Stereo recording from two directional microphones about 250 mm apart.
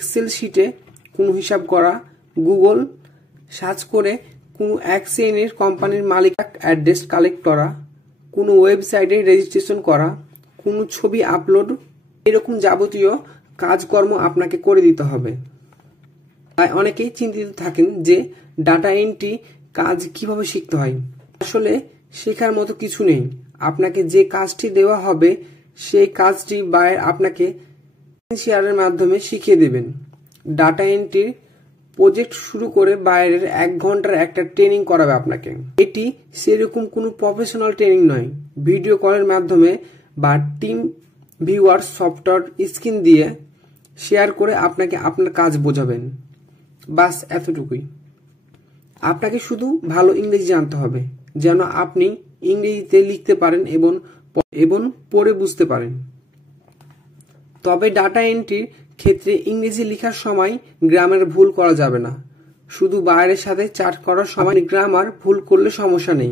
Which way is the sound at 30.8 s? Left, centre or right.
Right.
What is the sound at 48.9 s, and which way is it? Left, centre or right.
Speech, right.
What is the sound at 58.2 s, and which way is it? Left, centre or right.
Speech, right.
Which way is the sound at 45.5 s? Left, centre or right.
Right.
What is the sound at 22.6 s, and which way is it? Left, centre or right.
Speech, right.